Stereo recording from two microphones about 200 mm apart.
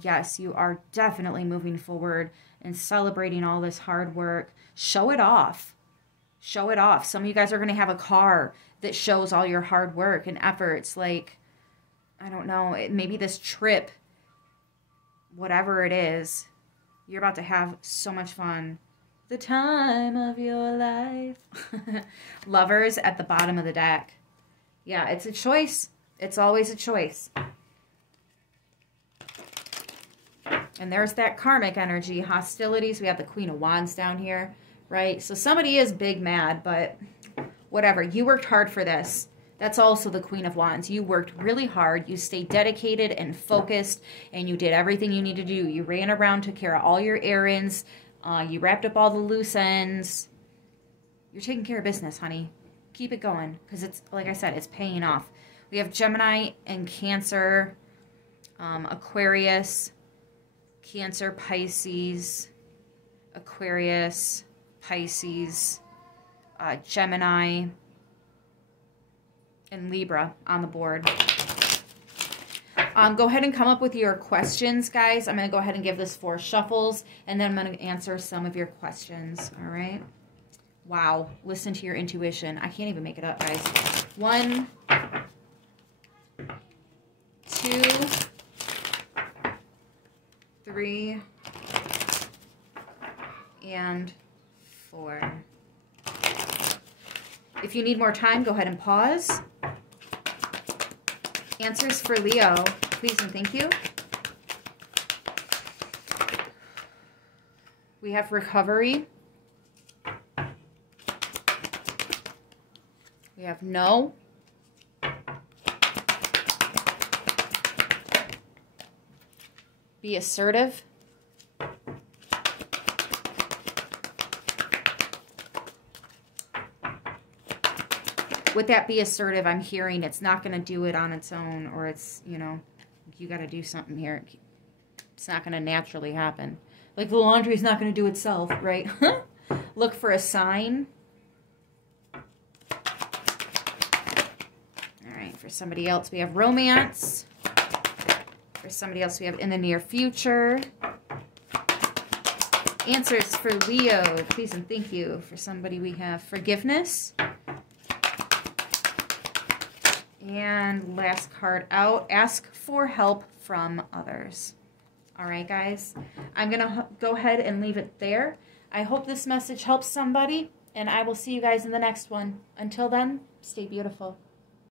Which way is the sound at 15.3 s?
55° left (ahead or behind).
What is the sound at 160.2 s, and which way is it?
A woman's voice, 55° left (ahead or behind).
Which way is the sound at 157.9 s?
40° left (ahead or behind).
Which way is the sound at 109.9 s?
40° left (ahead or behind).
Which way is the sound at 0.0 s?
60° left (ahead or behind).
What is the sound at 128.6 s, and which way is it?
Speech, 50° left (ahead or behind).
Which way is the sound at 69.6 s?
55° left (ahead or behind).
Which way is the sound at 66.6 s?
55° left (ahead or behind).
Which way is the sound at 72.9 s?
45° left (ahead or behind).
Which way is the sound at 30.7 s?
50° left (ahead or behind).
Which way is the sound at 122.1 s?
35° left (ahead or behind).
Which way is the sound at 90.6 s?
50° left (ahead or behind).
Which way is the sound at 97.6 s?
50° left (ahead or behind).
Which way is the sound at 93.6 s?
50° left (ahead or behind).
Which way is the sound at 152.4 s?
40° left (ahead or behind).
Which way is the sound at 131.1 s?
50° left (ahead or behind).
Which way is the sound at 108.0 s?
45° left (ahead or behind).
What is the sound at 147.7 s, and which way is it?
Speech, 35° left (ahead or behind).